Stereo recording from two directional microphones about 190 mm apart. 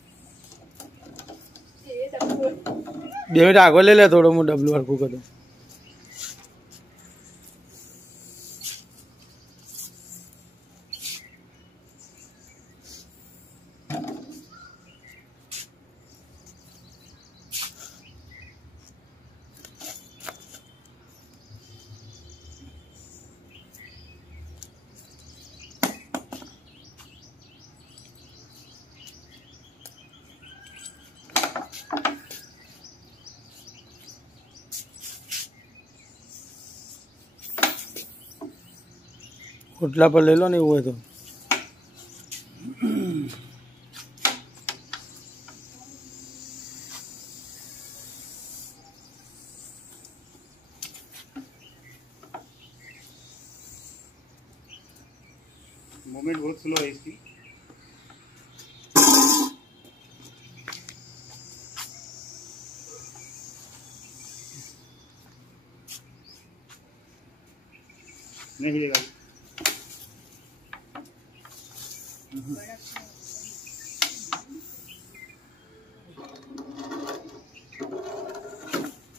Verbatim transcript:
બે મિનિટ આગળ લઈ લે થોડો હું ડબલું હરખું કરું. ઓટલા પર લઈ લો ને એવું હોય તો. मोमेंट बहुत स्लो है इसकी. नहीं हिलेगा.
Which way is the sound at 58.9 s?
15° right (ahead or behind).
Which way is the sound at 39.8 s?
5° left (ahead or behind).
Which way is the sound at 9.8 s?
35° right (ahead or behind).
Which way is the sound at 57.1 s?
50° left (ahead or behind).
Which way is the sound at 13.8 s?
15° left (ahead or behind).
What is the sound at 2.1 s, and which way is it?
Speech, 10° left (ahead or behind).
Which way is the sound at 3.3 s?
Centre (ahead or behind).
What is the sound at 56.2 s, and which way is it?
Insect, 50° left (ahead or behind).